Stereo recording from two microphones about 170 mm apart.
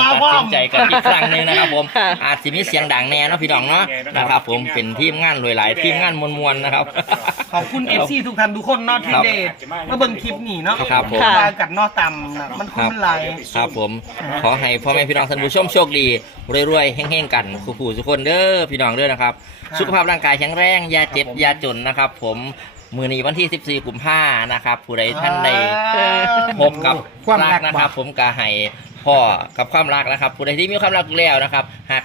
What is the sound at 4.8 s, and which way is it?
A man's voice, 90° left.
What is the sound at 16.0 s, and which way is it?
Speech, 70° left (ahead or behind).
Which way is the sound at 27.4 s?
90° left.